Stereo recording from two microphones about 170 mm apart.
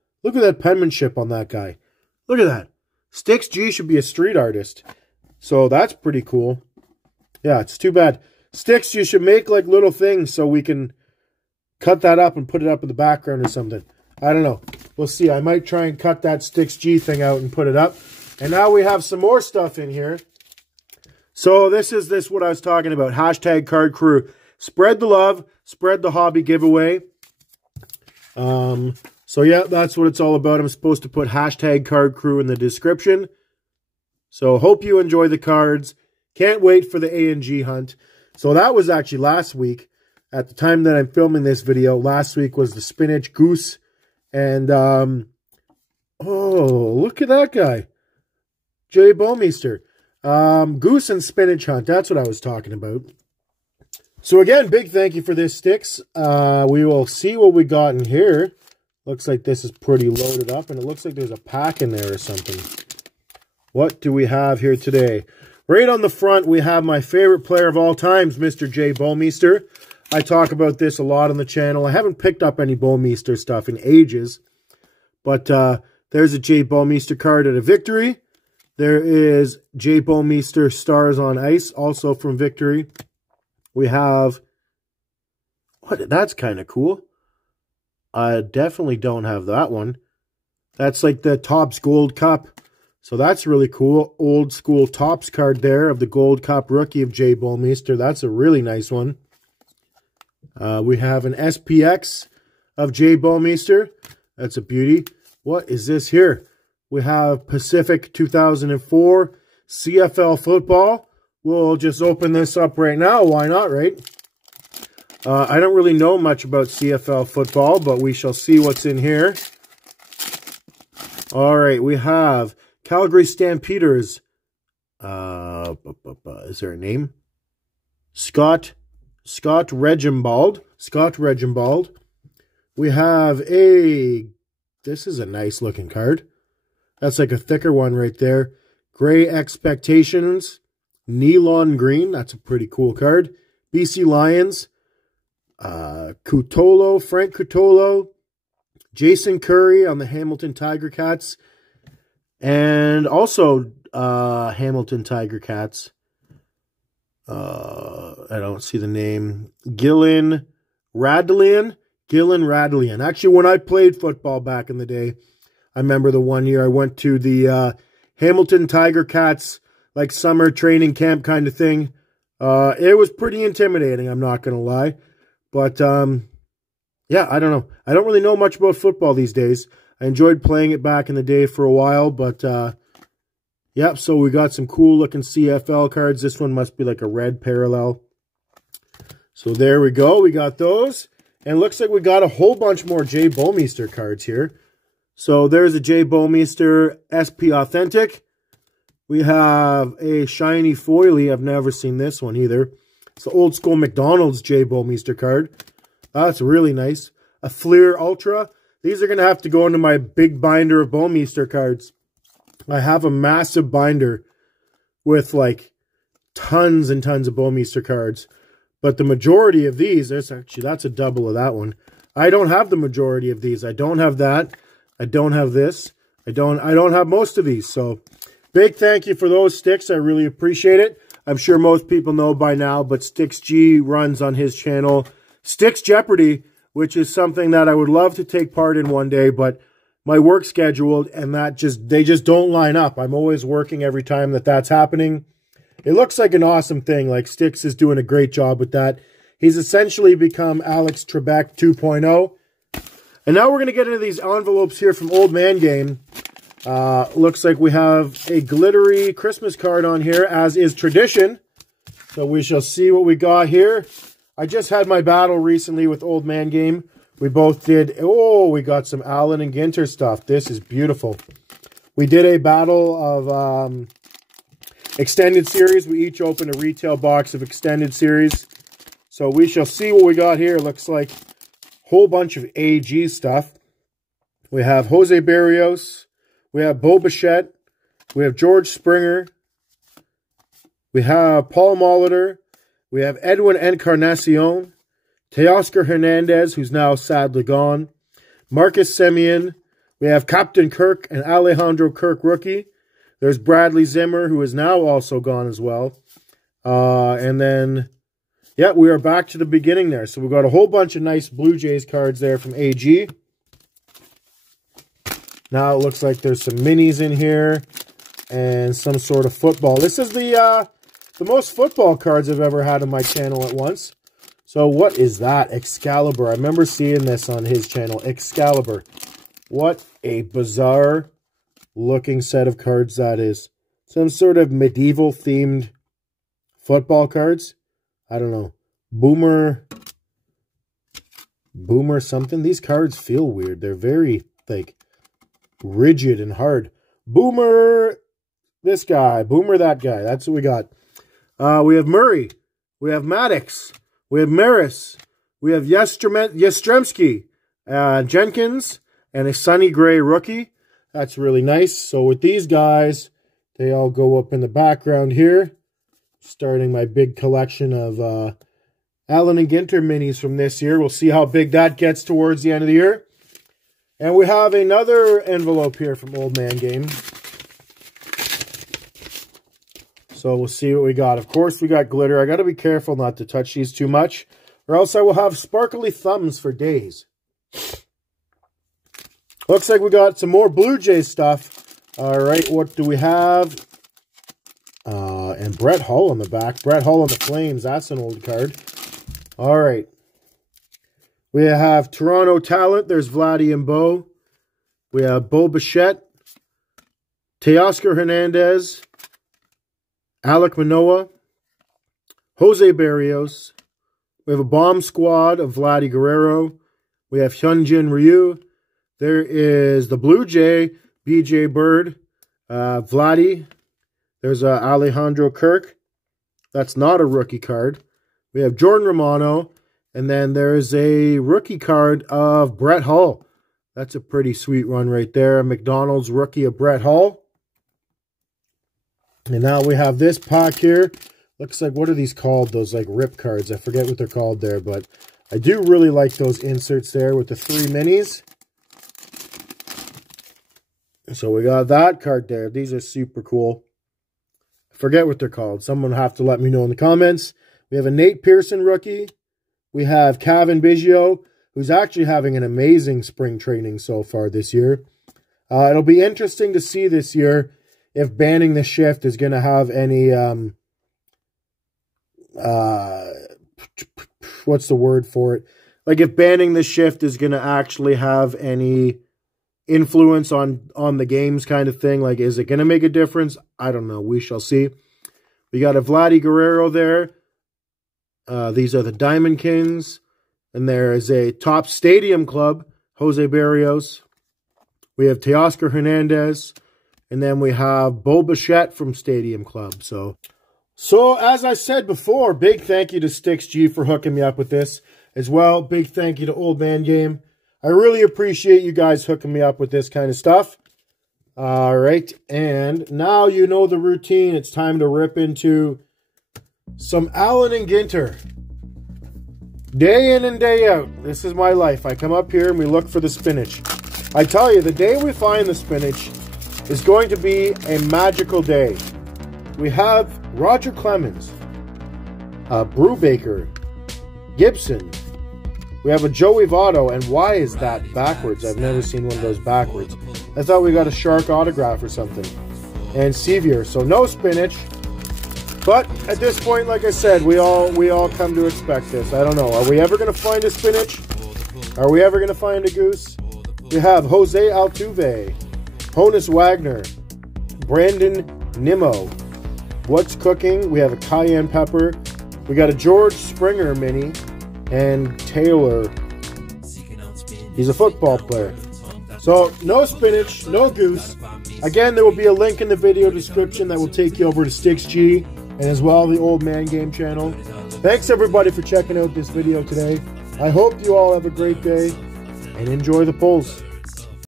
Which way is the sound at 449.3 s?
15° right (ahead or behind).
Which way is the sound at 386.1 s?
15° right (ahead or behind).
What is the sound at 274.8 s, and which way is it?
Speech, 10° left (ahead or behind).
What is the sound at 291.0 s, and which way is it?
Speech, 10° left (ahead or behind).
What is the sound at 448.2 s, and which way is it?
Tearing, centre (ahead or behind).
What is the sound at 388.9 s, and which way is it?
Speech, 15° left (ahead or behind).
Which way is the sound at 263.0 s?
5° left (ahead or behind).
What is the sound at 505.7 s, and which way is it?
Speech, 35° left (ahead or behind).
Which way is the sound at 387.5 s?
Centre (ahead or behind).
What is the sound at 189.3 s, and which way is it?
Speech, 25° left (ahead or behind).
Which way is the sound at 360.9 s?
30° left (ahead or behind).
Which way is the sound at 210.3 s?
15° left (ahead or behind).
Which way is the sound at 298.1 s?
15° left (ahead or behind).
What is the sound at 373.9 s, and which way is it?
Speech, 15° left (ahead or behind).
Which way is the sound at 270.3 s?
30° left (ahead or behind).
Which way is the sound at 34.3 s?
10° left (ahead or behind).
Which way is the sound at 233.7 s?
15° left (ahead or behind).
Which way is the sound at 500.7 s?
35° left (ahead or behind).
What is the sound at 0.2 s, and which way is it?
Speech, 20° left (ahead or behind).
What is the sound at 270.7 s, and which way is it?
Speech, 10° left (ahead or behind).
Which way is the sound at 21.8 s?
Centre (ahead or behind).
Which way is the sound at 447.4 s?
5° left (ahead or behind).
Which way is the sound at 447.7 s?
20° left (ahead or behind).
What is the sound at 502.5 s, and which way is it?
Speech, centre (ahead or behind).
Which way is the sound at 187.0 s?
10° left (ahead or behind).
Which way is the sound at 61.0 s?
15° left (ahead or behind).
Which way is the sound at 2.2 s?
Centre (ahead or behind).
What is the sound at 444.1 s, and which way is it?
Speech, 25° left (ahead or behind).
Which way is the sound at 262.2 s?
35° left (ahead or behind).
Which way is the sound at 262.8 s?
15° left (ahead or behind).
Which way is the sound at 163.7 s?
20° left (ahead or behind).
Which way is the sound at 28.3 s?
40° left (ahead or behind).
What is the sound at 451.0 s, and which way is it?
Speech, 10° left (ahead or behind).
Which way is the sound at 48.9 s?
10° left (ahead or behind).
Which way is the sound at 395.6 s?
20° left (ahead or behind).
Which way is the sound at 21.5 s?
15° left (ahead or behind).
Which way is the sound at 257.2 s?
10° left (ahead or behind).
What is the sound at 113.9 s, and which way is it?
Speech, 10° left (ahead or behind).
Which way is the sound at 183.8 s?
25° left (ahead or behind).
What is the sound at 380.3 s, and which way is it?
Speech, 5° left (ahead or behind).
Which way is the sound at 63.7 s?
5° left (ahead or behind).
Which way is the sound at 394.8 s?
20° left (ahead or behind).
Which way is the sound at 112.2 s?
5° left (ahead or behind).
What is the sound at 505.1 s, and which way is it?
Speech, 10° left (ahead or behind).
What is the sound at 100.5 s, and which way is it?
Speech, 30° left (ahead or behind).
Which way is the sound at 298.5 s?
15° left (ahead or behind).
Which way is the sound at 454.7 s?
5° left (ahead or behind).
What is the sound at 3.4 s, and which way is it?
Speech, 15° left (ahead or behind).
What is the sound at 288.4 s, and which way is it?
Speech, 15° left (ahead or behind).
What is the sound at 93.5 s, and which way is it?
Speech, 25° left (ahead or behind).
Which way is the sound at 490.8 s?
5° left (ahead or behind).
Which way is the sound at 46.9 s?
10° left (ahead or behind).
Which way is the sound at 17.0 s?
10° left (ahead or behind).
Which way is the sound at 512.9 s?
25° left (ahead or behind).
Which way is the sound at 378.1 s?
40° right (ahead or behind).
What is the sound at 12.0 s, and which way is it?
Speech, 15° left (ahead or behind).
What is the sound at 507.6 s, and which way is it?
Speech, 20° left (ahead or behind).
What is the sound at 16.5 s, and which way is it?
Speech, 15° right (ahead or behind).